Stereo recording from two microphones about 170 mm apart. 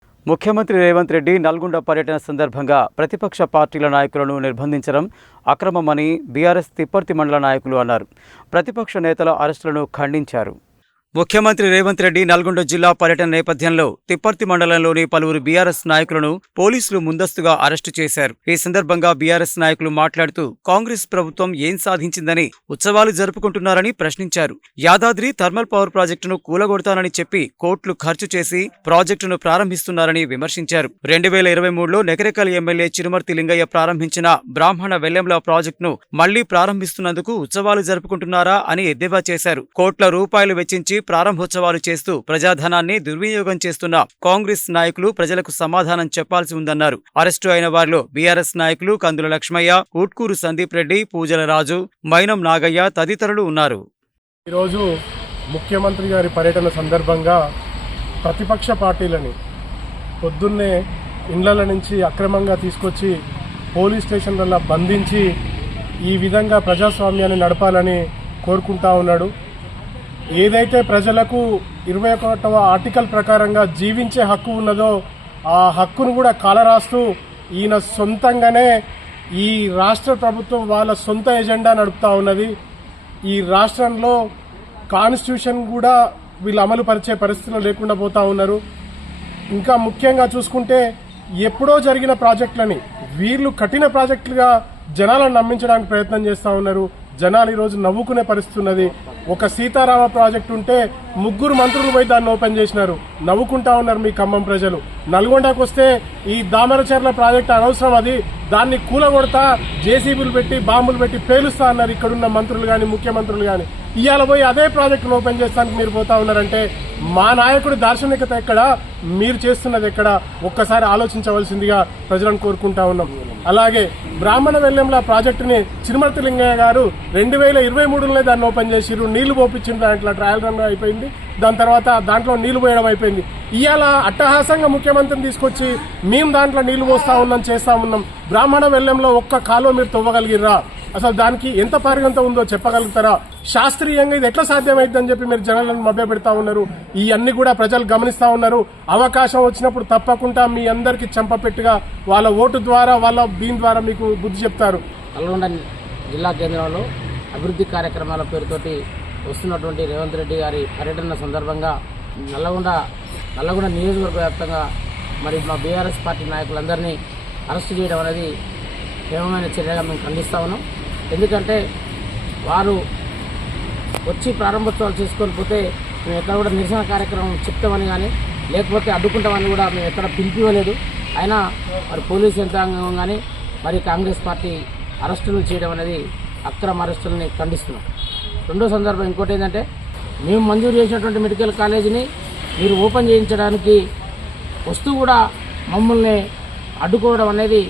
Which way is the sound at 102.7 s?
15° right (ahead or behind).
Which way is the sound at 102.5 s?
35° right (ahead or behind).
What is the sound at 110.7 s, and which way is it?
Speech, 10° right (ahead or behind).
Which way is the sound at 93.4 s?
15° right (ahead or behind).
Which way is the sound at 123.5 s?
30° right (ahead or behind).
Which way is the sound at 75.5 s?
15° right (ahead or behind).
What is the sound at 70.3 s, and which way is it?
A man's voice, 35° right (ahead or behind).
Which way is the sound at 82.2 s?
35° right (ahead or behind).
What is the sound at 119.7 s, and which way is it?
Speech, 10° right (ahead or behind).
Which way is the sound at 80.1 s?
15° right (ahead or behind).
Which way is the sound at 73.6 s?
35° right (ahead or behind).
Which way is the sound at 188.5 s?
10° right (ahead or behind).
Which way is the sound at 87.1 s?
15° right (ahead or behind).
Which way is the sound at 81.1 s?
30° right (ahead or behind).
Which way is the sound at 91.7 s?
10° right (ahead or behind).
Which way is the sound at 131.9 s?
25° right (ahead or behind).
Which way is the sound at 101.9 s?
15° right (ahead or behind).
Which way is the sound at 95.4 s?
30° right (ahead or behind).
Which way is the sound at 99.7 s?
10° right (ahead or behind).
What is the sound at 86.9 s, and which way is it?
A man's voice, 35° right (ahead or behind).